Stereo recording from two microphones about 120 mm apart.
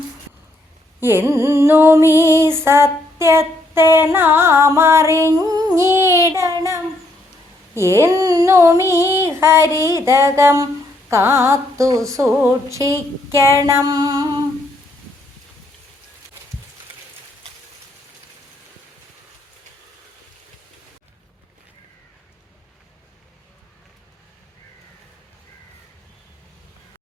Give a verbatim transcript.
എന്നുമീ സത്യത്തെ നാം അറിഞ്ഞിടണം, എന്നുമീ ഹരിതകം കാത്തു സൂക്ഷിക്കണം.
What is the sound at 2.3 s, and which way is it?
Female singing, 20° right (ahead or behind).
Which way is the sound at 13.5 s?
25° right (ahead or behind).